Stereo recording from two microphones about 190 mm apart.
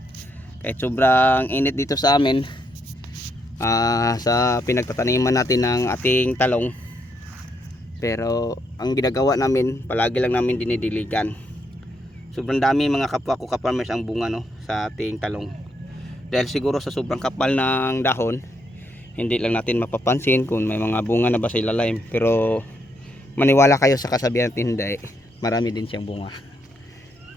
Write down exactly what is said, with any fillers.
Kahit sobrang init dito sa amin, uh, sa pinagtataniman natin ng ating talong, pero ang ginagawa namin, palagi lang namin dinidiligan. Sobrang dami mga kapwa ko ka-farmers ang bunga, no, sa ating talong. Dahil siguro sa sobrang kapal ng dahon, hindi lang natin mapapansin kung may mga bunga na ba sa ilalim. Pero maniwala kayo sa kasabihan natin, hindi, marami din siyang bunga.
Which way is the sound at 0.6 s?
10° left (ahead or behind).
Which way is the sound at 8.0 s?
15° left (ahead or behind).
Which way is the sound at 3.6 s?
20° left (ahead or behind).